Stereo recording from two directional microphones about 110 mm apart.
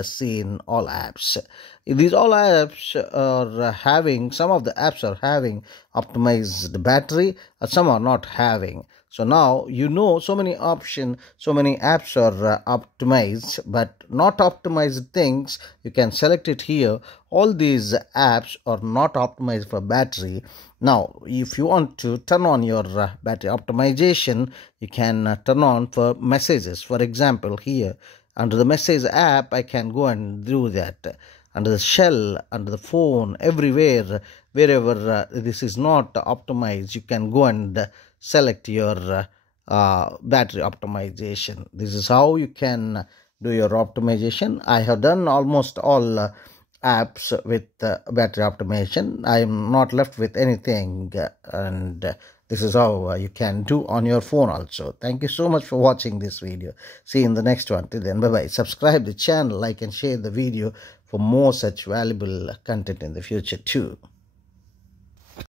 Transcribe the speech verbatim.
seen all apps. These all apps are having, some of the apps are having optimized battery, and some are not having. So now you know so many options, so many apps are uh, optimized, but not optimized things, you can select it here. All these apps are not optimized for battery. Now, if you want to turn on your uh, battery optimization, you can uh, turn on for messages. For example, here under the message app, I can go and do that. Under the shell, under the phone, everywhere, wherever uh, this is not optimized, you can go and uh, select your uh, uh, battery optimization. This is how you can do your optimization. I have done almost all uh, apps with uh, battery optimization. I am not left with anything, uh, and uh, this is how uh, you can do on your phone also. Thank you so much for watching this video. See you in the next one. Till then, bye bye. Subscribe the channel, like and share the video for more such valuable content in the future too.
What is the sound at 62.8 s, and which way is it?
Speech, 25° left (ahead or behind).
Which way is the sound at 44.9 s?
25° left (ahead or behind).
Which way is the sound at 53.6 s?
15° left (ahead or behind).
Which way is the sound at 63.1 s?
10° left (ahead or behind).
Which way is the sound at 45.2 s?
15° left (ahead or behind).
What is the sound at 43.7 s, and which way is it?
Speech, 35° left (ahead or behind).